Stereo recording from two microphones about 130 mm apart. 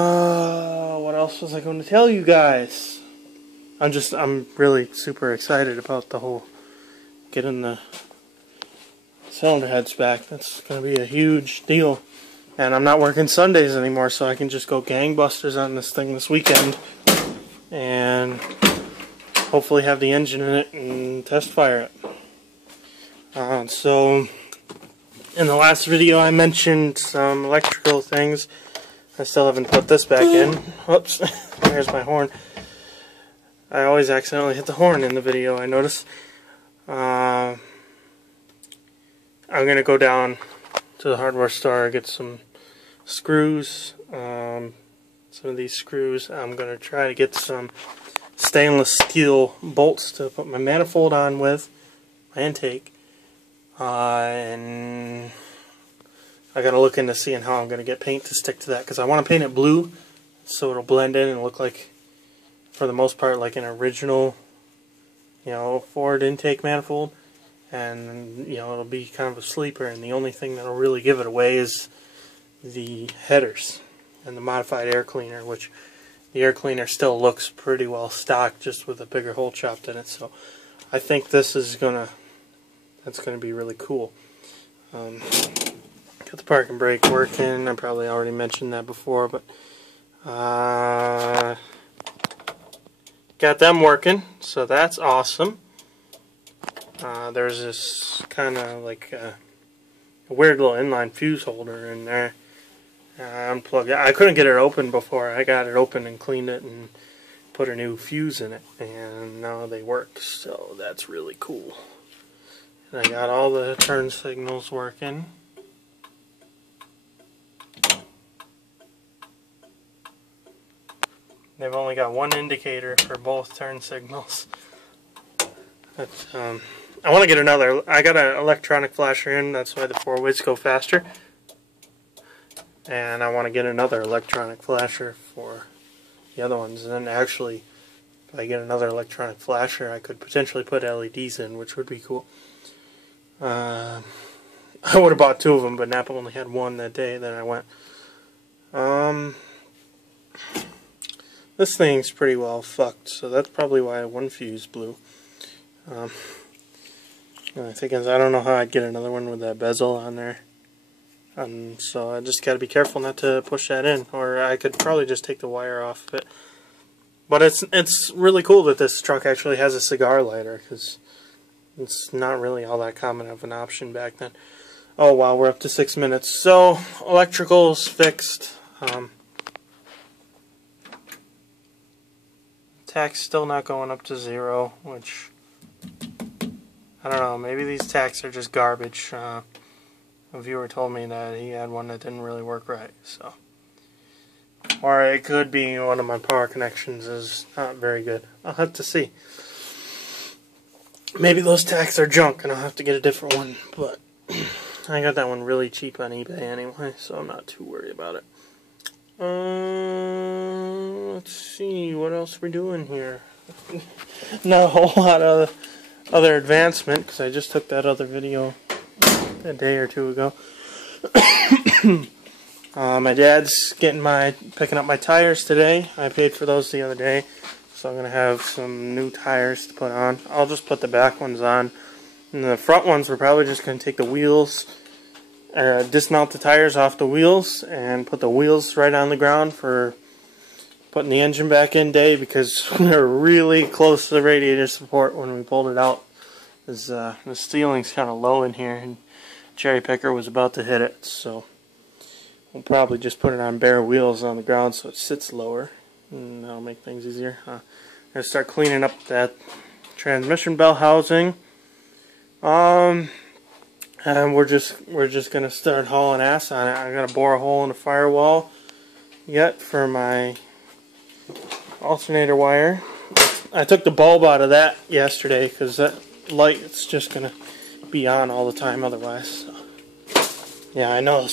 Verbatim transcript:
Uh, what else was I going to tell you guys? I'm just, I'm really super excited about the whole getting the cylinder heads back. That's going to be a huge deal. And I'm not working Sundays anymore, so I can just go gangbusters on this thing this weekend. And hopefully have the engine in it and test fire it. Uh, so, in the last video I mentioned some electrical things. I still haven't put this back in. Whoops, there's my horn. I always accidentally hit the horn in the video, I notice. Uh, I'm going to go down to the hardware store, get some screws. Um, some of these screws, I'm going to try to get some stainless steel bolts to put my manifold on with, my intake. Uh, and I got to look into seeing how I'm going to get paint to stick to that, because I want to paint it blue so it'll blend in and look like, for the most part, like an original, you know, Ford intake manifold. And, you know, it'll be kind of a sleeper, and the only thing that'll really give it away is the headers and the modified air cleaner, which the air cleaner still looks pretty well stocked, just with a bigger hole chopped in it. So I think this is gonna, that's gonna be really cool. Um, got the parking brake working. I probably already mentioned that before, but uh, got them working, so that's awesome. Uh, there's this kind of like a, a weird little inline fuse holder in there. Uh, unplugged it. I couldn't get it open before. I got it open and cleaned it and put a new fuse in it, and now they work, so that's really cool. And I got all the turn signals working. They've only got one indicator for both turn signals. But, um, I want to get another. I got an electronic flasher in, that's why the four ways go faster. And I want to get another electronic flasher for the other ones. And then actually, if I get another electronic flasher, I could potentially put L E Ds in, which would be cool. Uh, I would have bought two of them, but Napa only had one that day, then I went. Um, this thing's pretty well fucked, so that's probably why one fuse blew. Um, I think I don't know how I'd get another one with that bezel on there, um, so I just got to be careful not to push that in, or I could probably just take the wire off of it. But it's it's really cool that this truck actually has a cigar lighter, because it's not really all that common of an option back then. Oh wow, we're up to six minutes. So electrical's fixed. Um, tach's still not going up to zero, which, I don't know, maybe these tachs are just garbage. Uh, a viewer told me that he had one that didn't really work right, so. Or it could be one of my power connections is not very good. I'll have to see. Maybe those tachs are junk and I'll have to get a different one, but I got that one really cheap on eBay anyway, so I'm not too worried about it. Uh, let's see, what else we're doing here. Not a whole lot of other advancement, because I just took that other video a day or two ago. uh, my dad's getting my picking up my tires today. I paid for those the other day, so I'm gonna have some new tires to put on. I'll just put the back ones on, and the front ones we're probably just gonna take the wheels, uh, dismount the tires off the wheels, and put the wheels right on the ground for putting the engine back in day, because we're really close to the radiator support when we pulled it out. Is uh, the ceiling's kind of low in here, and Cherry Picker was about to hit it, so we'll probably just put it on bare wheels on the ground so it sits lower, and that'll make things easier. Uh, I'm gonna start cleaning up that transmission bell housing, um, and we're just we're just gonna start hauling ass on it. I'm gonna bore a hole in the firewall yet for my alternator wire. I took the bulb out of that yesterday because that light, it's just gonna be on all the time otherwise. So. Yeah, I know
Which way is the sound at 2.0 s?
90° right.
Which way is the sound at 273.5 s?
35° right (ahead or behind).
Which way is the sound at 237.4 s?
25° right (ahead or behind).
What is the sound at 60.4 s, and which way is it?
Speech, 15° right (ahead or behind).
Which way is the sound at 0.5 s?
90° right.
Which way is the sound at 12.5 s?
35° right (ahead or behind).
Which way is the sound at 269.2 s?
25° right (ahead or behind).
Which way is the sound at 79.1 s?
40° right (ahead or behind).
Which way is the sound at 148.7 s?
45° right (ahead or behind).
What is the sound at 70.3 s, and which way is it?
Speech, 20° right (ahead or behind).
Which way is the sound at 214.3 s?
75° right (ahead or behind).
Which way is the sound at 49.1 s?
5° right (ahead or behind).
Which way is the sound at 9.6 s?
40° right (ahead or behind).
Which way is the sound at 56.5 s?
25° right (ahead or behind).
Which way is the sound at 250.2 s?
15° right (ahead or behind).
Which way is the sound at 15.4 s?
40° right (ahead or behind).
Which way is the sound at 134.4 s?
25° right (ahead or behind).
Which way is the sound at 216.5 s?
5° right (ahead or behind).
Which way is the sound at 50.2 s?
45° right (ahead or behind).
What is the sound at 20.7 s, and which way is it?
Speech, 70° right (ahead or behind).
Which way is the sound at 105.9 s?
30° right (ahead or behind).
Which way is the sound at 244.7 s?
30° right (ahead or behind).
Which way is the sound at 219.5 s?
25° right (ahead or behind).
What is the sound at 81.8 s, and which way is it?
Speech, 50° right (ahead or behind).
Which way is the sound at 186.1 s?
5° right (ahead or behind).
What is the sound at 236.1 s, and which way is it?
Speech, 15° right (ahead or behind).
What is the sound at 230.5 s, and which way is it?
Speech, 10° right (ahead or behind).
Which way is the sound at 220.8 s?
65° right (ahead or behind).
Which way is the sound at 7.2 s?
40° right (ahead or behind).